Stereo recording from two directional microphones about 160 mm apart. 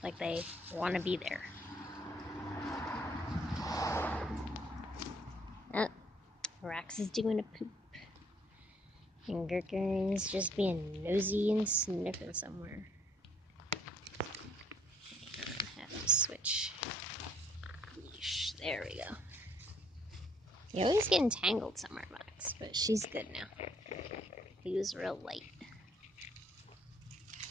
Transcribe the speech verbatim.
like they want to be there. Oh, Rax is doing a poop. And Gurker is just being nosy and sniffing somewhere. I have to switch. Yeesh, there we go. You're always getting tangled somewhere, Max, but she's good now. He was real light.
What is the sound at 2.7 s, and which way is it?
Vehicle, 20° left (ahead or behind).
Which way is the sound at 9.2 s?
Centre (ahead or behind).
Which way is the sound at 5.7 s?
10° left (ahead or behind).